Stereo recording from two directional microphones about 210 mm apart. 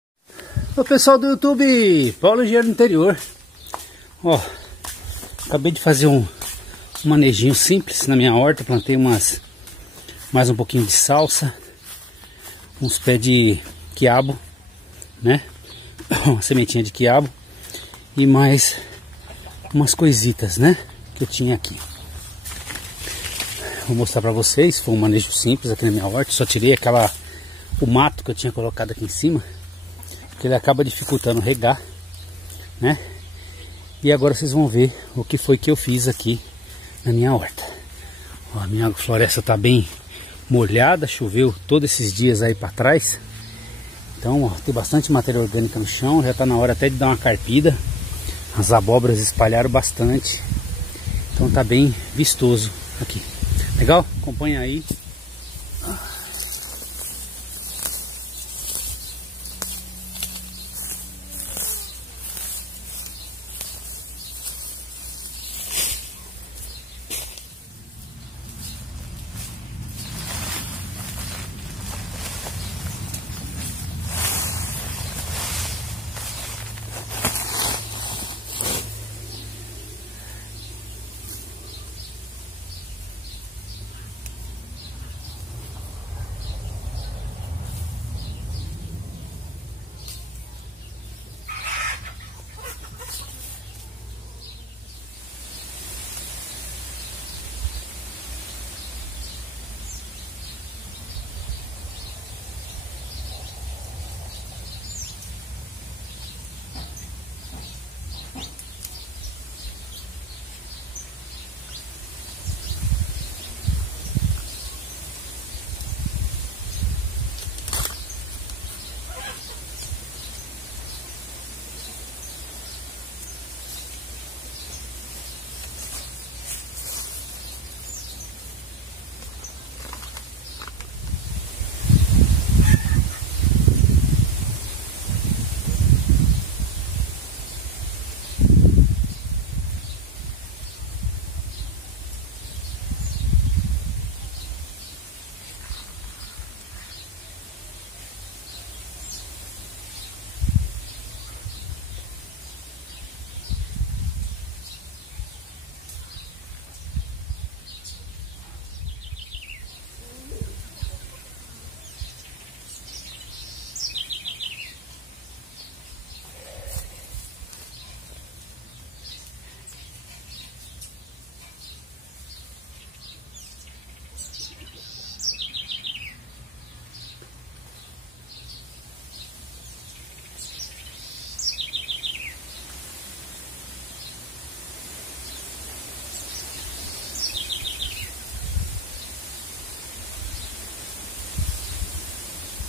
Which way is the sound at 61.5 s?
10° left (ahead or behind).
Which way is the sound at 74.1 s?
10° left (ahead or behind).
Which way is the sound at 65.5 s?
35° left (ahead or behind).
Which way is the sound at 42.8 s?
15° left (ahead or behind).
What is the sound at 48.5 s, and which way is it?
Speech, 15° left (ahead or behind).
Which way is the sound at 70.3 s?
5° right (ahead or behind).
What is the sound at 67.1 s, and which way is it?
Spray, 30° left (ahead or behind).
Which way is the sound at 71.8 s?
Centre (ahead or behind).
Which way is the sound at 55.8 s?
20° left (ahead or behind).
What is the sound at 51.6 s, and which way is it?
Speech, 20° left (ahead or behind).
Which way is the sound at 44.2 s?
20° left (ahead or behind).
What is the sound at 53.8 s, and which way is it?
Speech, 20° left (ahead or behind).